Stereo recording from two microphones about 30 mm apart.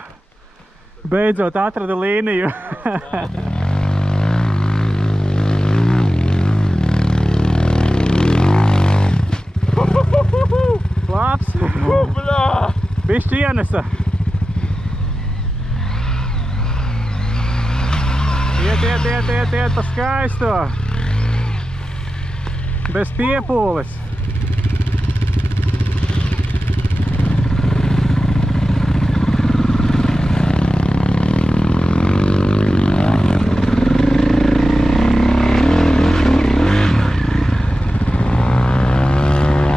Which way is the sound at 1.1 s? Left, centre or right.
Right.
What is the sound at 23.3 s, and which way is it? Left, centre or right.
Speech, right.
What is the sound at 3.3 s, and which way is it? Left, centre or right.
Vehicle, left.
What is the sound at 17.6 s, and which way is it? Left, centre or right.
Vehicle, left.